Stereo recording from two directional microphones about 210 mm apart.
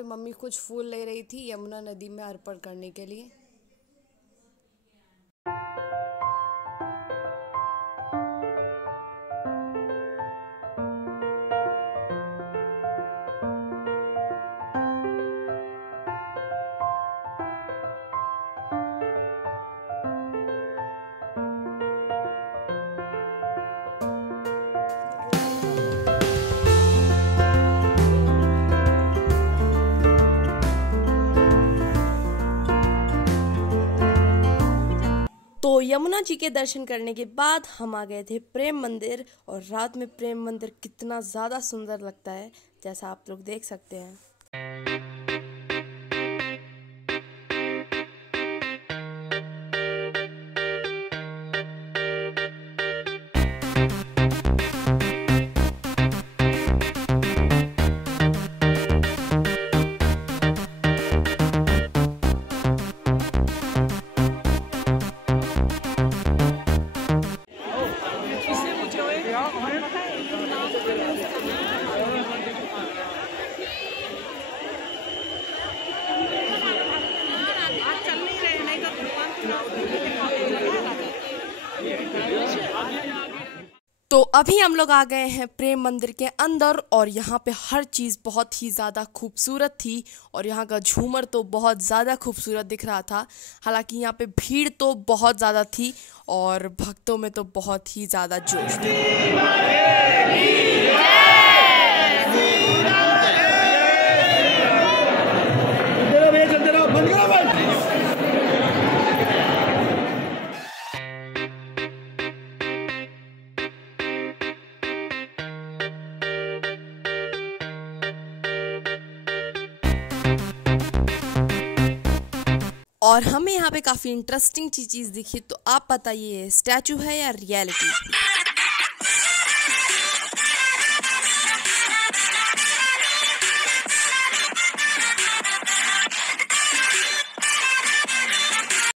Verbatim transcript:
Mummy कुछ फूल ले रही थी यमुना नदी में अर्पण करने के लिए। तो यमुना जी के दर्शन करने के बाद हम आ गए थे प्रेम मंदिर, और रात में प्रेम मंदिर कितना ज़्यादा सुंदर लगता है जैसा आप लोग देख सकते हैं। तो अभी हम लोग आ गए हैं प्रेम मंदिर के अंदर, और यहाँ पे हर चीज़ बहुत ही ज़्यादा खूबसूरत थी, और यहाँ का झूमर तो बहुत ज़्यादा खूबसूरत दिख रहा था। हालांकि यहाँ पे भीड़ तो बहुत ज़्यादा थी और भक्तों में तो बहुत ही ज़्यादा जोश था। और हमें यहाँ पे काफ़ी इंटरेस्टिंग सी चीज़ दिखी, तो आप बताइए स्टैचू है या रियलिटी?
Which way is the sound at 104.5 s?
30° right (ahead or behind).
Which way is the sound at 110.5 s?
Centre (ahead or behind).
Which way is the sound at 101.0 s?
5° left (ahead or behind).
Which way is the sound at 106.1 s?
35° left (ahead or behind).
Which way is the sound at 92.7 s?
45° left (ahead or behind).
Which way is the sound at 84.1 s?
45° left (ahead or behind).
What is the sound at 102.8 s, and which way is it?
Music, 20° right (ahead or behind).